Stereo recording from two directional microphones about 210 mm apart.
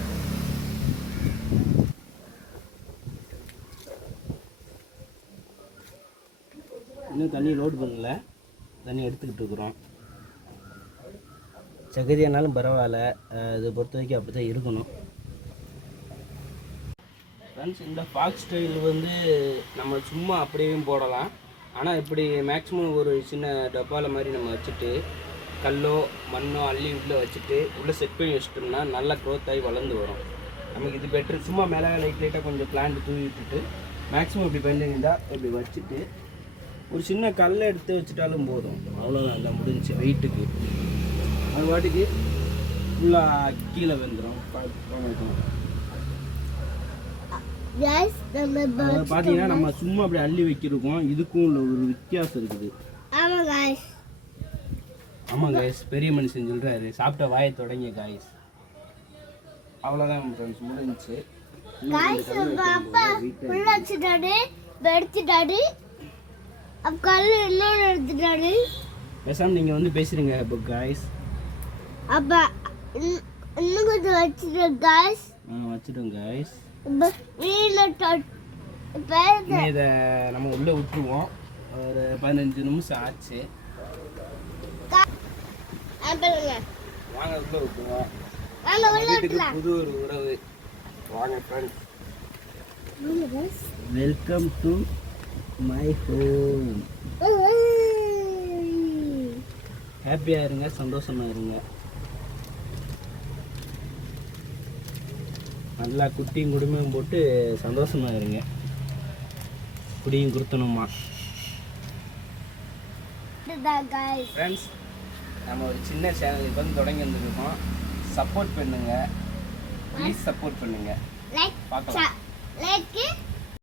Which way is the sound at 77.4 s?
20° left (ahead or behind).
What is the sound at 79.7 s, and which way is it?
Speech, 40° right (ahead or behind).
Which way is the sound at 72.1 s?
25° left (ahead or behind).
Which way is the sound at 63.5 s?
10° left (ahead or behind).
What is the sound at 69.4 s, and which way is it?
Speech, 35° right (ahead or behind).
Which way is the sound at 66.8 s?
20° left (ahead or behind).